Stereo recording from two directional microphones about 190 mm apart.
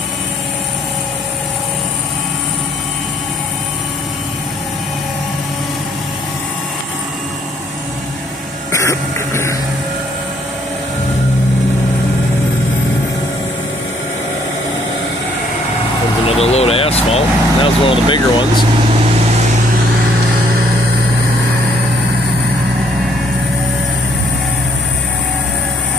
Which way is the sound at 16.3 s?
35° left (ahead or behind).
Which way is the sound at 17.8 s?
25° left (ahead or behind).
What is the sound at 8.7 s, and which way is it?
Music, 15° left (ahead or behind).